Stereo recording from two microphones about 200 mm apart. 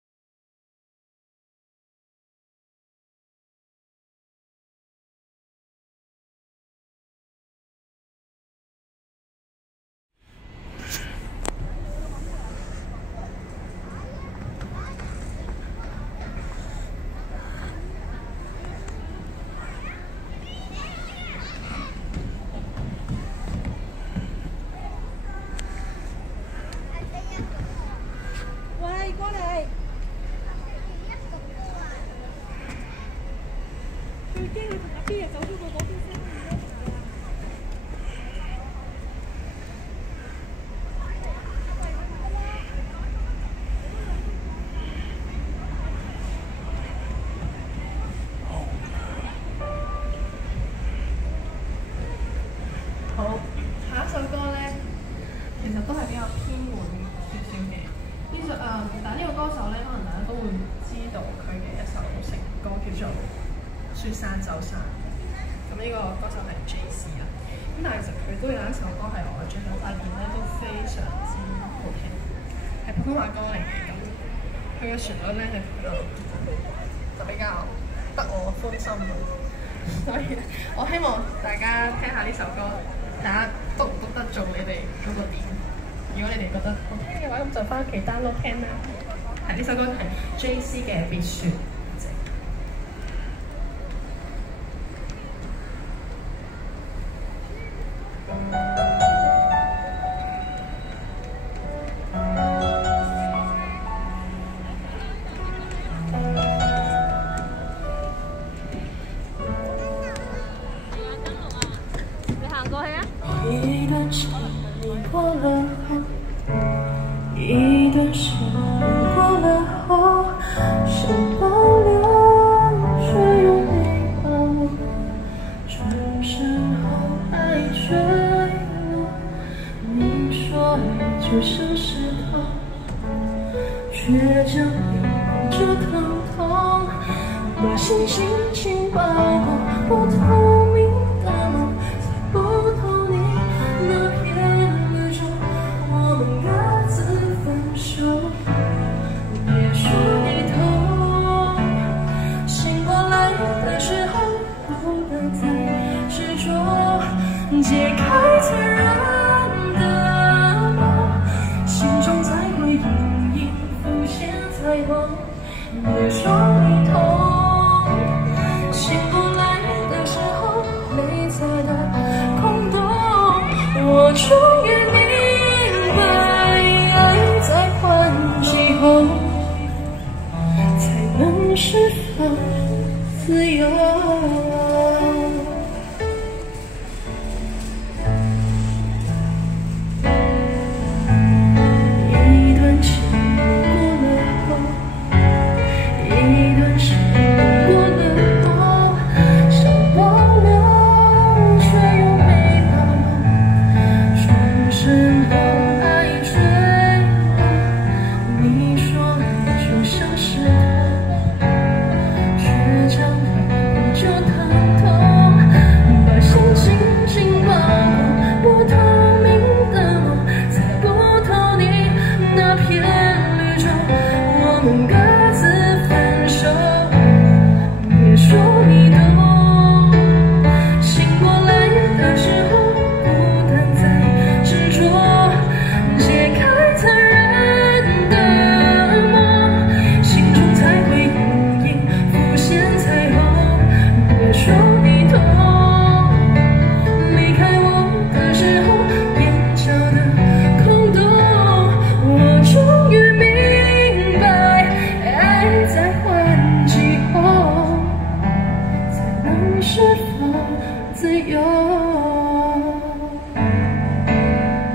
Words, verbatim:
雪山走山，咁呢個歌手係 J C 啦。咁但係其實佢都有一首歌係我最近發現咧都非常之好聽，係普通話歌嚟嘅。咁佢嘅旋律咧係就比較得我歡心咯。所以我希望大家聽下呢首歌，大家篤唔篤得中你哋嗰個點？如果你哋覺得好聽嘅話，咁就翻屋企 download 聽啦。係呢首歌係 J C 嘅別説。一段情过了后，一段时间过了后，是保留，却又没把握，转身后爱坠落。你说爱就像石头，倔强逼着疼痛，把心轻轻包裹，不透明的梦，猜不透你那片绿洲，我们各自分手，别说低头。醒过来的时候，不能再执着，解开残忍的梦，心中才会隐隐浮现彩虹。别说低头。醒过来的时候，泪洒的空洞，我终于明白，爱在换季后，才能释放自由。一段情过了后，一段时间过了后，想保留却又没把握，转身后爱坠落。你说爱就像石头，倔强地就疼痛，把心轻轻包裹，不透明的梦，猜不透你那片绿洲，我们各自分手，别说你懂。醒过来的时候，不能再执着，解开残忍的梦，心中才会隐隐浮现彩虹。别说你懂，离开我的时候，眼角的空洞，我终于明白，爱在换季后，才能释放自由。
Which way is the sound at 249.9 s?
50° right (ahead or behind).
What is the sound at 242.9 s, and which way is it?
Music, 55° right (ahead or behind).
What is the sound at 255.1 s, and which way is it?
Music, 50° right (ahead or behind).